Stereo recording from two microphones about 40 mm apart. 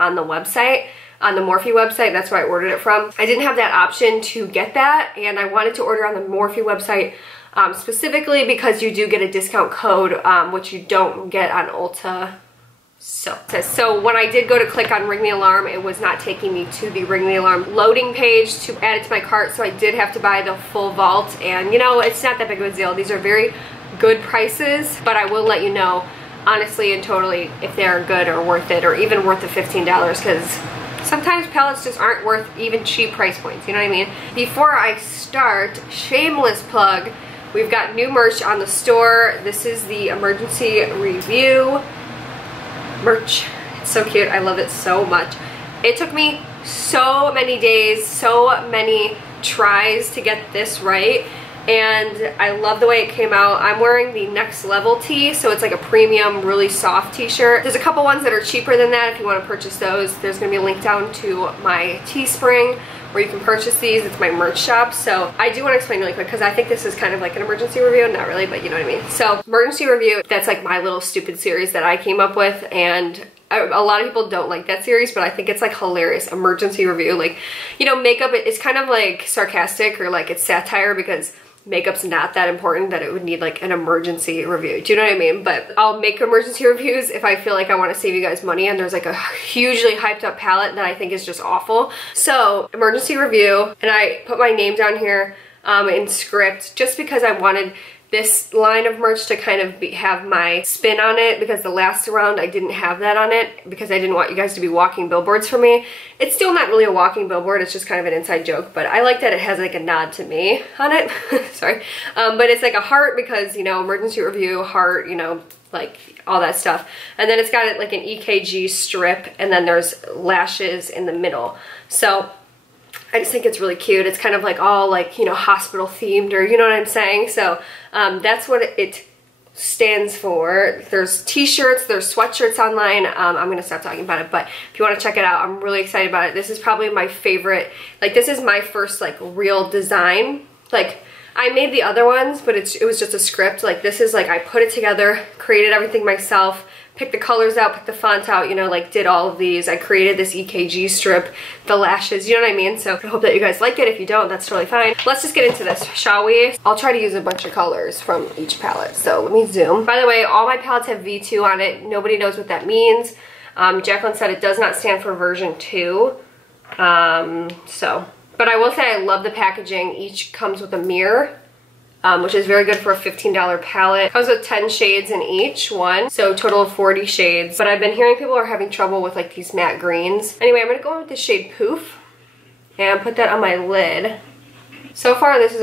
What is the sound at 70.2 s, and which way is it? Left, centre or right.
A woman's voice, centre.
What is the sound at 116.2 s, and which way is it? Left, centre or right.
A woman's voice, centre.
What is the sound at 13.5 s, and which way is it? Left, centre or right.
Speech, centre.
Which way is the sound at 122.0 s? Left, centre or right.
Centre.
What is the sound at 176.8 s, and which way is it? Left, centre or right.
A woman's voice, centre.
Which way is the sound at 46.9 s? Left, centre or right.
Centre.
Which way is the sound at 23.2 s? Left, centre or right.
Centre.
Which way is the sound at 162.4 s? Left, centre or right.
Centre.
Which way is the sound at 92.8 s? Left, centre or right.
Centre.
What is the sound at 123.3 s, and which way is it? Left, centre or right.
A woman's voice, centre.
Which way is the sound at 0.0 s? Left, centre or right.
Centre.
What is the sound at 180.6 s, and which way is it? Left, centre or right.
A woman's voice, centre.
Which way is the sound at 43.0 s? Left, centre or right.
Centre.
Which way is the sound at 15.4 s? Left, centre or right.
Centre.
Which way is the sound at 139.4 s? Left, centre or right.
Centre.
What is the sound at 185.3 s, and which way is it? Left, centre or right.
Speech, centre.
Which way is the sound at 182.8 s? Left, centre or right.
Centre.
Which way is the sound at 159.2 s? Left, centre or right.
Centre.